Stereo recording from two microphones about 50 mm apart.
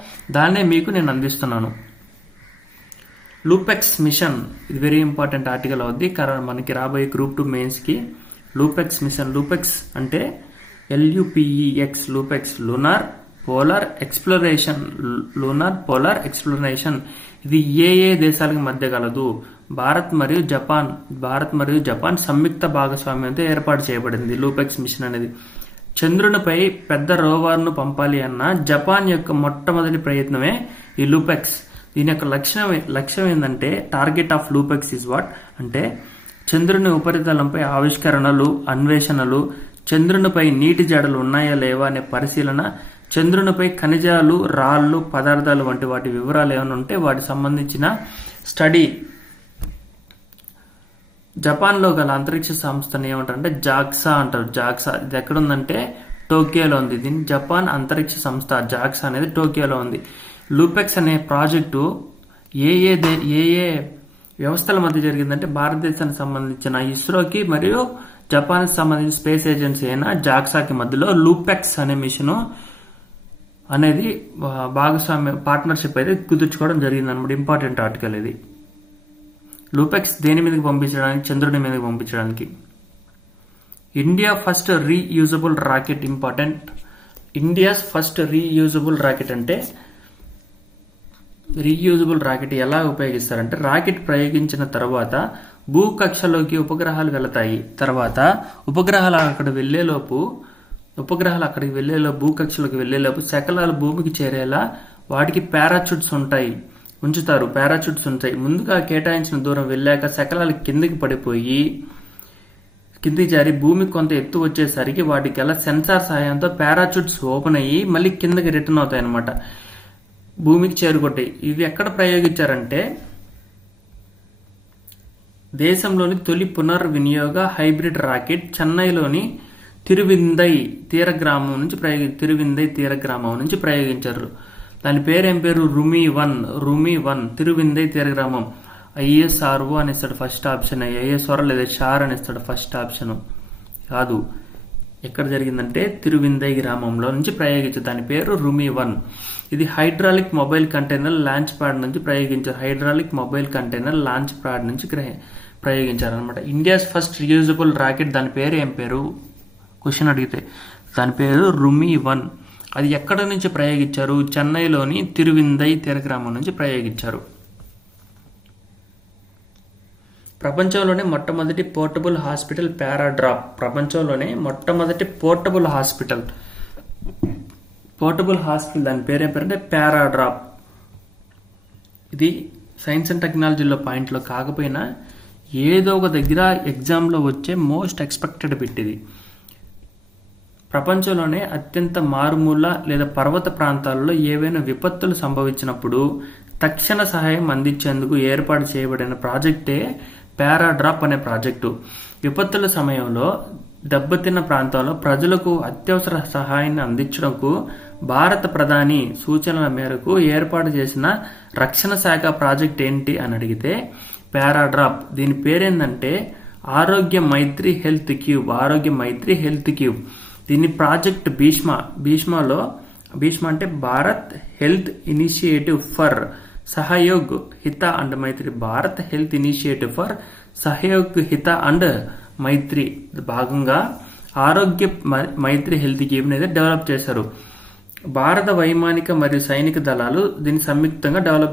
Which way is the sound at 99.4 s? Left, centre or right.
Centre.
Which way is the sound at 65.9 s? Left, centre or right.
Left.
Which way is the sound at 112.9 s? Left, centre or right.
Left.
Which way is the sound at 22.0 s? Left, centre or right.
Left.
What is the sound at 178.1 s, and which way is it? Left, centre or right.
Speech, left.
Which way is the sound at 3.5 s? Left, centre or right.
Centre.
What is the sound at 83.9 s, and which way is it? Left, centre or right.
Speech, left.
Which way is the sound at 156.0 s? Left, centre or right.
Centre.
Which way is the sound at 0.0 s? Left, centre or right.
Left.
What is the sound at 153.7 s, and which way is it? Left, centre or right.
Speech, left.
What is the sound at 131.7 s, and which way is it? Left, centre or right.
Speech, left.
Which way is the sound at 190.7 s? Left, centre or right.
Left.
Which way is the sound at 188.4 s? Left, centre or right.
Centre.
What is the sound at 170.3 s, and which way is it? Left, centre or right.
Speech, centre.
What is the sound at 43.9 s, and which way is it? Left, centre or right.
Speech, left.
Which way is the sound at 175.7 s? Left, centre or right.
Left.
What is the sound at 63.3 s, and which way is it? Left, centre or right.
Speech, left.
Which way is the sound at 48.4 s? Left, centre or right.
Centre.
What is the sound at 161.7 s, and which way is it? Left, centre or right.
Speech, centre.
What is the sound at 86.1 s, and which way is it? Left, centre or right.
Speech, centre.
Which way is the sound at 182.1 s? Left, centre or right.
Left.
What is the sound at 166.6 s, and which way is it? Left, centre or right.
Speech, centre.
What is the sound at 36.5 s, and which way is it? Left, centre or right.
Speech, left.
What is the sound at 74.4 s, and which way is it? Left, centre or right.
Speech, left.